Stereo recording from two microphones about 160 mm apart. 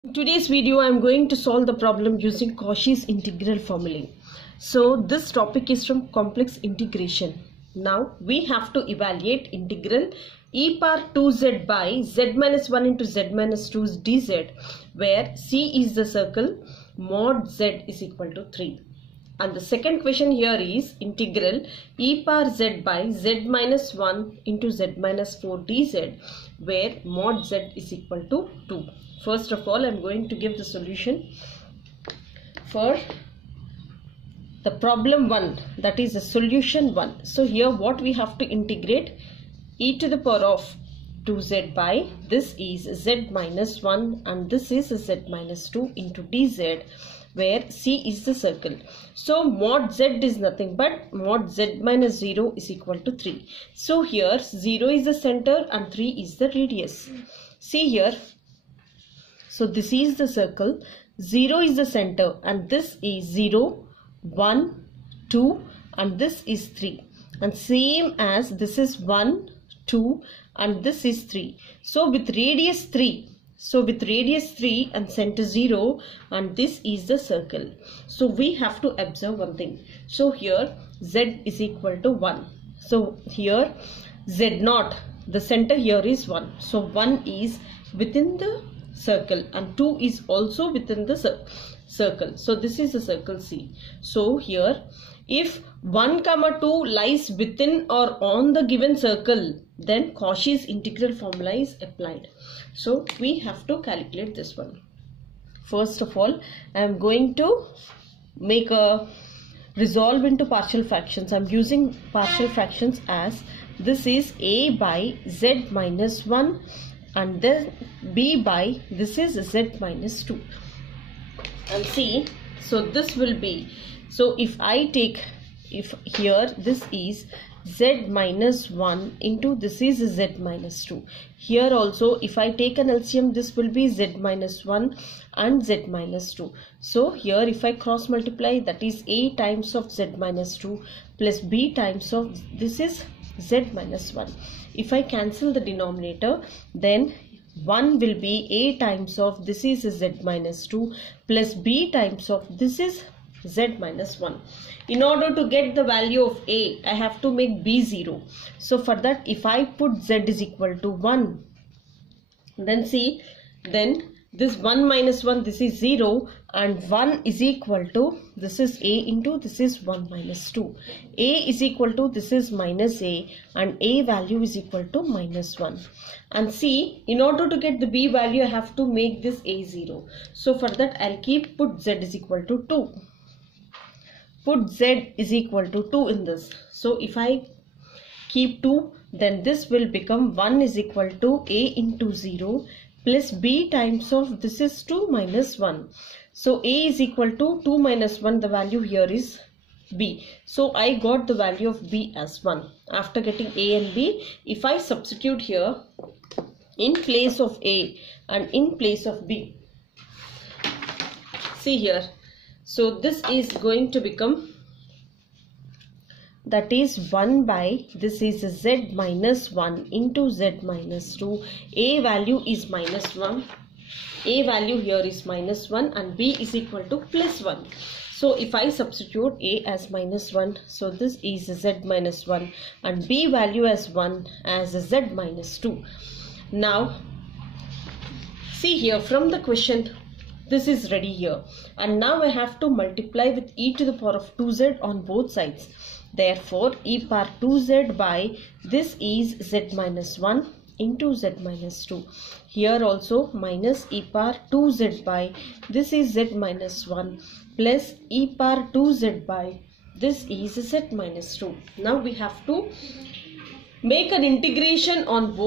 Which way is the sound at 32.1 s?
45° left (ahead or behind).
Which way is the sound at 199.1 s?
40° left (ahead or behind).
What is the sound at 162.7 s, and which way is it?
Speech, 45° left (ahead or behind).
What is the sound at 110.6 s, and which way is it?
A woman's voice, 55° left (ahead or behind).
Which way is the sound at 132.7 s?
50° left (ahead or behind).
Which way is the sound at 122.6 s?
30° left (ahead or behind).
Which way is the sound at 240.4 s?
35° left (ahead or behind).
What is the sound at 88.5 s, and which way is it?
A woman's voice, 40° left (ahead or behind).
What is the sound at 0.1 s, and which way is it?
Speech, 35° left (ahead or behind).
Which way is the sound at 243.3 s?
40° left (ahead or behind).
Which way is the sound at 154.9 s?
45° left (ahead or behind).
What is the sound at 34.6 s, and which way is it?
Speech, 50° left (ahead or behind).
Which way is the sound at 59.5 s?
50° left (ahead or behind).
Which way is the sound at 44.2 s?
40° left (ahead or behind).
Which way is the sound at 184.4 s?
55° left (ahead or behind).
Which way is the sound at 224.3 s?
30° left (ahead or behind).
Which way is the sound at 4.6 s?
25° left (ahead or behind).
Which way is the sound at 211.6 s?
30° left (ahead or behind).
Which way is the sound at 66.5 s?
50° left (ahead or behind).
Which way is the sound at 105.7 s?
55° left (ahead or behind).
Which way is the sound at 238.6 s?
25° left (ahead or behind).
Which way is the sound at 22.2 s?
30° left (ahead or behind).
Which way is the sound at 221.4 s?
45° left (ahead or behind).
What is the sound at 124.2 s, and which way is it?
A woman's voice, 45° left (ahead or behind).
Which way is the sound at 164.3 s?
40° left (ahead or behind).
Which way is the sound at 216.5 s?
50° left (ahead or behind).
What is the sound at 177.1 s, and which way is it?
Speech, 40° left (ahead or behind).